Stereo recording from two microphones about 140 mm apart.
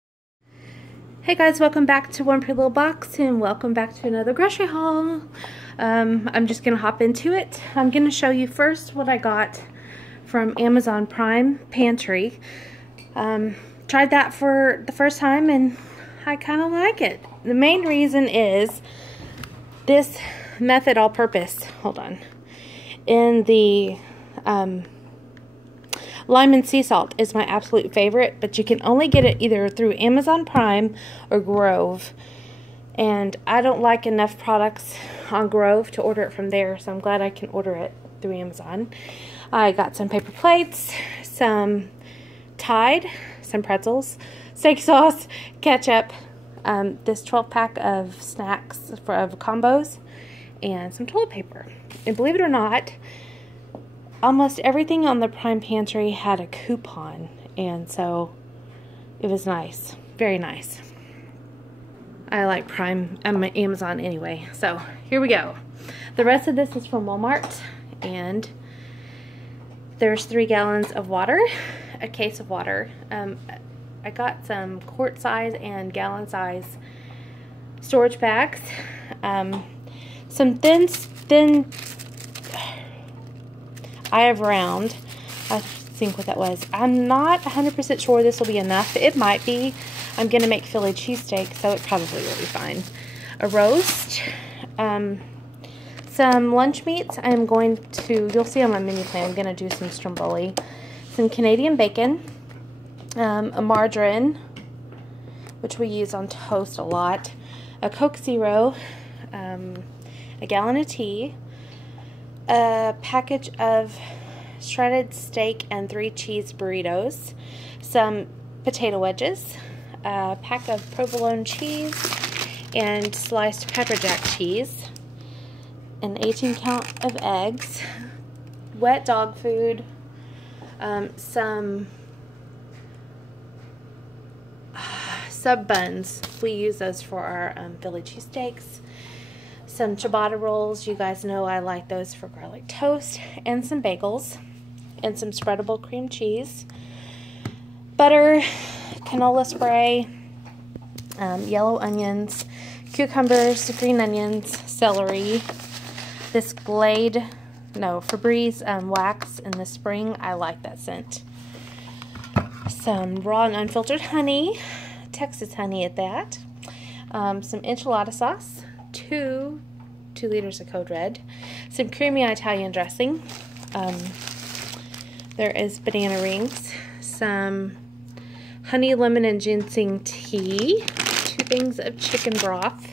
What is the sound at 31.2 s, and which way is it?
A woman's voice, 15° left (ahead or behind).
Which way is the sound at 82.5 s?
5° left (ahead or behind).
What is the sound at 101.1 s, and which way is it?
A woman's voice, 5° left (ahead or behind).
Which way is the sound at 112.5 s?
Centre (ahead or behind).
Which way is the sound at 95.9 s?
Centre (ahead or behind).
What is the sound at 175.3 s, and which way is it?
A woman's voice, 10° right (ahead or behind).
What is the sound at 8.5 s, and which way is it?
A woman's voice, 15° left (ahead or behind).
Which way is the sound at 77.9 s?
5° left (ahead or behind).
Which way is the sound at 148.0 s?
5° left (ahead or behind).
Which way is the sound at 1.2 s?
5° left (ahead or behind).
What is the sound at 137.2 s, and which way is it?
Music, 5° right (ahead or behind).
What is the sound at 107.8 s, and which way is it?
A woman's voice, 5° right (ahead or behind).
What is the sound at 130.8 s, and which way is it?
Speech, 5° right (ahead or behind).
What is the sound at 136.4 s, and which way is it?
Speech, 5° left (ahead or behind).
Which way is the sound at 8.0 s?
Centre (ahead or behind).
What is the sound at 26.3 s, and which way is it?
A woman's voice, 5° left (ahead or behind).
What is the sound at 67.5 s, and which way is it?
Speech, centre (ahead or behind).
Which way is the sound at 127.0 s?
10° right (ahead or behind).